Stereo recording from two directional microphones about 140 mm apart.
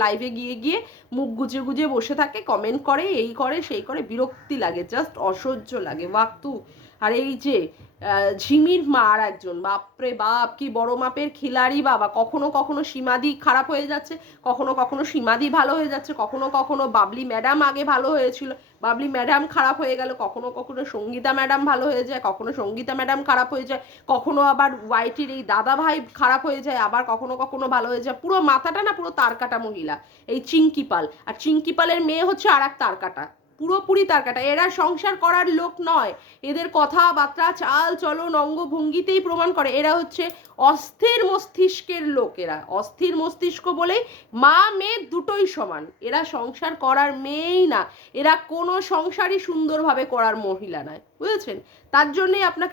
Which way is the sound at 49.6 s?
25° left (ahead or behind).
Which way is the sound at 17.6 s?
10° left (ahead or behind).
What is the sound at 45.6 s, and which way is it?
A woman's voice, 25° left (ahead or behind).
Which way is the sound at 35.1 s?
20° left (ahead or behind).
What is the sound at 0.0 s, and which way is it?
A woman's voice, 15° left (ahead or behind).